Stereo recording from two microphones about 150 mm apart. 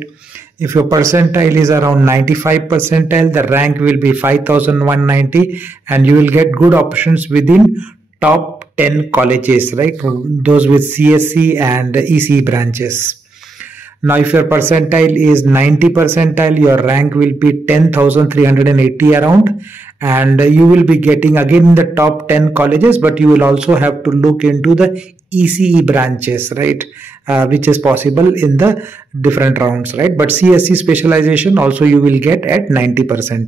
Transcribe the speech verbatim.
If your percentile is around ninety-five percentile, the rank will be five thousand one hundred ninety, and you will get good options within top ten colleges, right? Those with C S C and E C E branches. Now, if your percentile is ninety percentile, your rank will be ten thousand three hundred eighty around, and you will be getting again in the top ten colleges, but you will also have to look into the E C E branches, right? Uh, which is possible in the different rounds, right? But C S C specialization also you will get at ninety percent.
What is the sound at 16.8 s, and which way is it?
Speech, 15° right (ahead or behind).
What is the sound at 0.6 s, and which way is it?
A man's voice, 20° right (ahead or behind).